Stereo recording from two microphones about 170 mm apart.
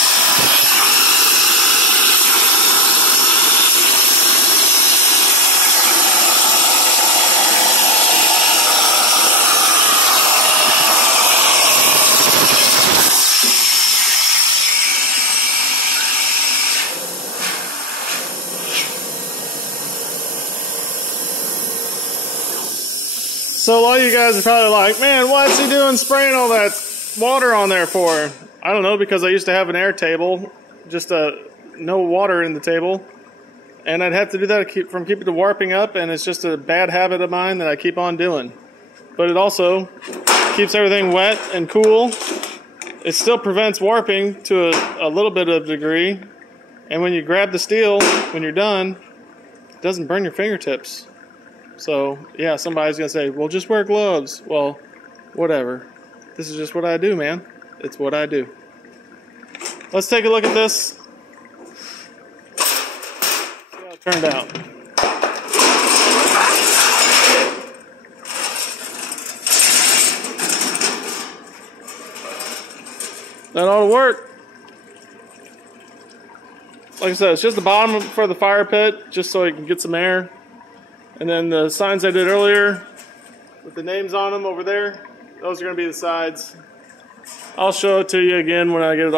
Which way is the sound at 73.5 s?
20° right (ahead or behind).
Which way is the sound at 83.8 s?
5° left (ahead or behind).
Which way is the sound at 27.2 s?
5° right (ahead or behind).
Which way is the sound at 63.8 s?
15° right (ahead or behind).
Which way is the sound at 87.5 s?
5° right (ahead or behind).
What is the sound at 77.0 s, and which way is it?
Speech, 10° right (ahead or behind).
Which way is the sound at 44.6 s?
Centre (ahead or behind).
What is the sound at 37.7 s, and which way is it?
A man's voice, 5° right (ahead or behind).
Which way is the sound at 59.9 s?
Centre (ahead or behind).